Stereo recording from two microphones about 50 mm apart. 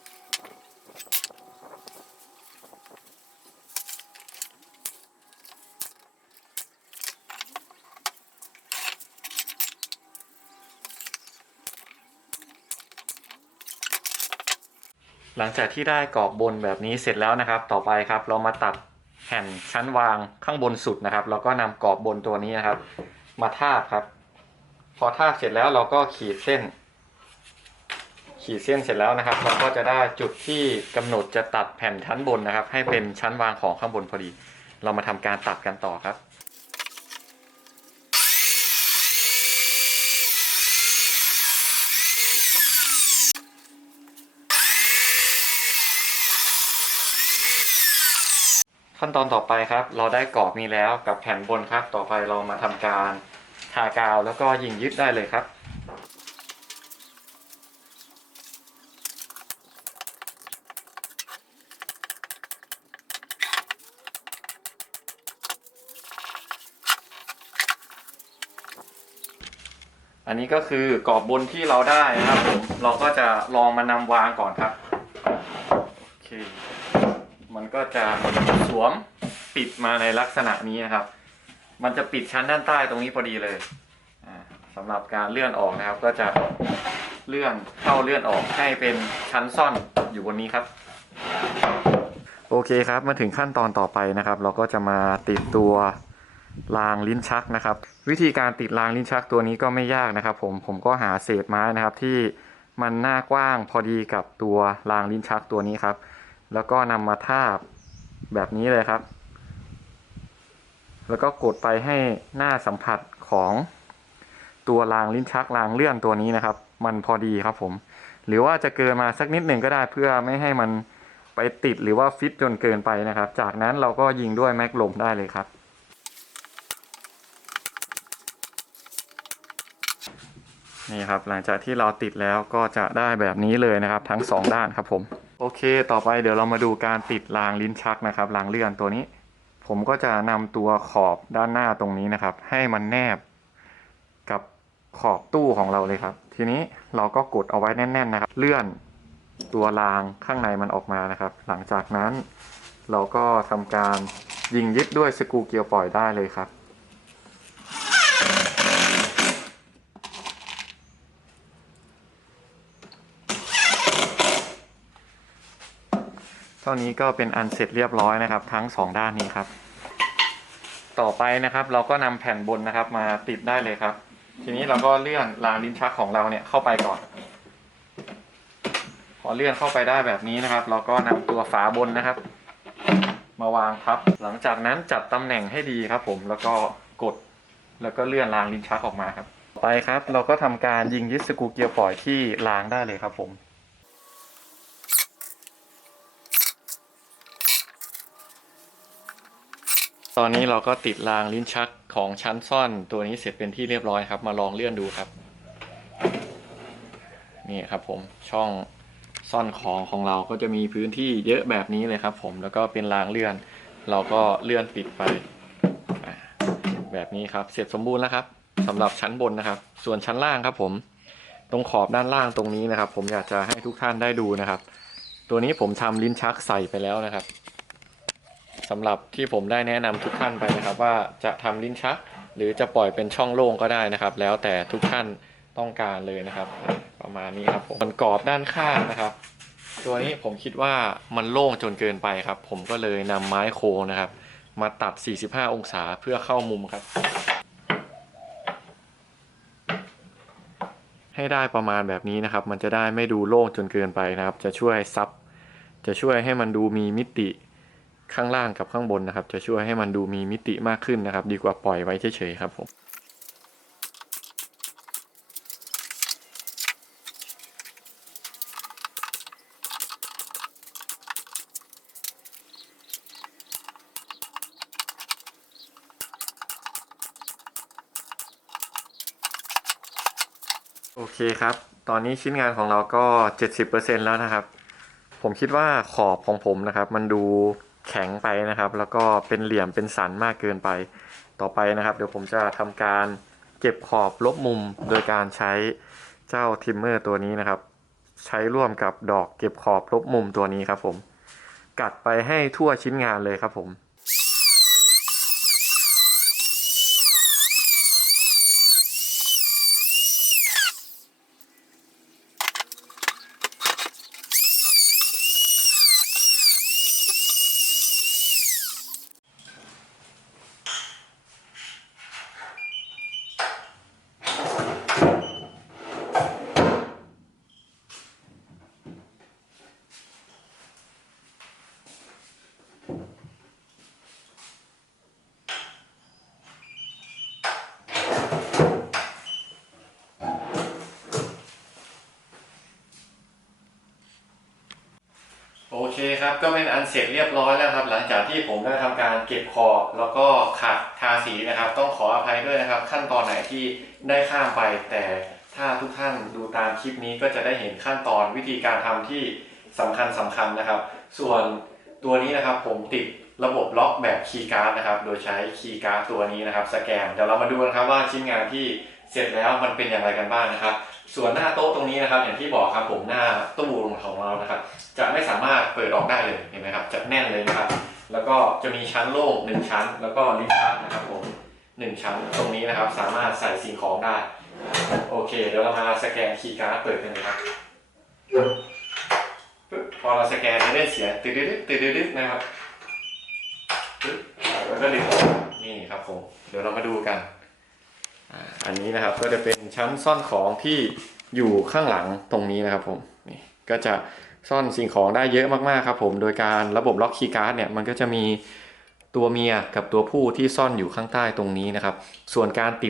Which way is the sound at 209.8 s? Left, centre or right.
Right.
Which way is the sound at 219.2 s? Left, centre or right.
Right.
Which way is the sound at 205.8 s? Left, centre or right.
Centre.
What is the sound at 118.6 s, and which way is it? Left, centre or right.
Speech, left.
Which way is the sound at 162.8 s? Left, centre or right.
Centre.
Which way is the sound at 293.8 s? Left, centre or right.
Left.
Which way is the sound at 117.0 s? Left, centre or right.
Left.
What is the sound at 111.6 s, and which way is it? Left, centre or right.
Speech, left.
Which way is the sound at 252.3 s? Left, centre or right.
Centre.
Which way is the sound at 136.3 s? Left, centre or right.
Right.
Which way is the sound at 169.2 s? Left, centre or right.
Centre.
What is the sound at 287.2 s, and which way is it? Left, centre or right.
Speech, centre.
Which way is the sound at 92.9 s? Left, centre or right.
Right.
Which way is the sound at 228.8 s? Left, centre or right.
Centre.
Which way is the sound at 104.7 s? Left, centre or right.
Left.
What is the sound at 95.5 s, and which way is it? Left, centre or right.
Speech, left.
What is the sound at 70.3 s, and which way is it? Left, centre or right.
Speech, centre.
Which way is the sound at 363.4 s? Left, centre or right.
Left.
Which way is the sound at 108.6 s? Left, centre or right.
Left.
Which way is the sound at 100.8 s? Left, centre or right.
Left.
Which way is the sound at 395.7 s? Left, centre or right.
Centre.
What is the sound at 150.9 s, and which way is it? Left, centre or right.
Speech, right.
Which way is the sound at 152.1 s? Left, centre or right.
Centre.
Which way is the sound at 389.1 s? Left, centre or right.
Centre.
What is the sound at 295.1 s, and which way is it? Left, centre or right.
Speech, right.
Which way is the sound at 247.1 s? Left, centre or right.
Centre.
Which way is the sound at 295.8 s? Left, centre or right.
Centre.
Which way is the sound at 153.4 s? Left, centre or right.
Centre.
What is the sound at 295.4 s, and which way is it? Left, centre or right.
Speech, right.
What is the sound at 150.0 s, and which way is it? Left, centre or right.
Speech, right.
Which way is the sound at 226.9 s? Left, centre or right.
Centre.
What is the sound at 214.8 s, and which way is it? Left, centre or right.
Drawer open or close, centre.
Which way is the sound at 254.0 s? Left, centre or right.
Centre.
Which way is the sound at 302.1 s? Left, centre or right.
Right.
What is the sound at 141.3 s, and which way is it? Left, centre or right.
Speech, right.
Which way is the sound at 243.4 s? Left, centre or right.
Right.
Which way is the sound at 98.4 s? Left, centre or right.
Left.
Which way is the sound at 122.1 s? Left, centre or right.
Left.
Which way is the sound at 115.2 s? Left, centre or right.
Left.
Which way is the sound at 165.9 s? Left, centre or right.
Centre.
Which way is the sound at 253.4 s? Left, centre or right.
Right.